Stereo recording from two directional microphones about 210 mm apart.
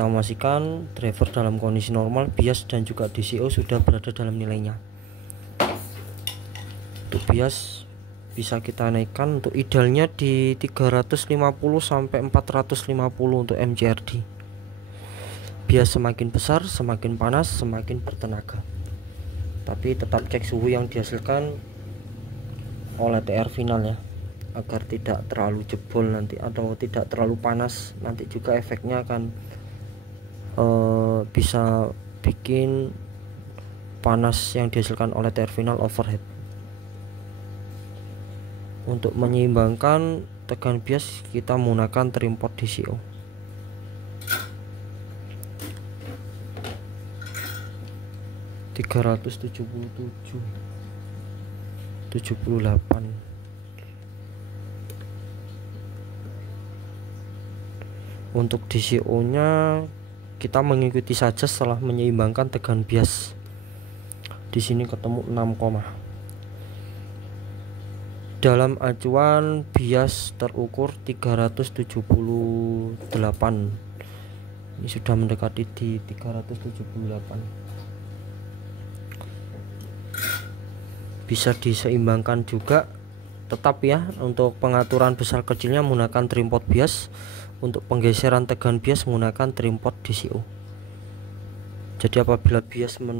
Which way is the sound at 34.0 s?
40° right (ahead or behind).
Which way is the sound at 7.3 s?
35° right (ahead or behind).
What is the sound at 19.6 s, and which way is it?
Speech, 50° right (ahead or behind).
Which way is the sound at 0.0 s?
40° right (ahead or behind).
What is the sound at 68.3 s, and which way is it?
Speech, 45° right (ahead or behind).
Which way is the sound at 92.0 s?
50° right (ahead or behind).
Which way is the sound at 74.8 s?
40° right (ahead or behind).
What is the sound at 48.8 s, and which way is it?
Speech, 50° right (ahead or behind).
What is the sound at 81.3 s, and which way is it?
Speech, 55° right (ahead or behind).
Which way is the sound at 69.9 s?
45° right (ahead or behind).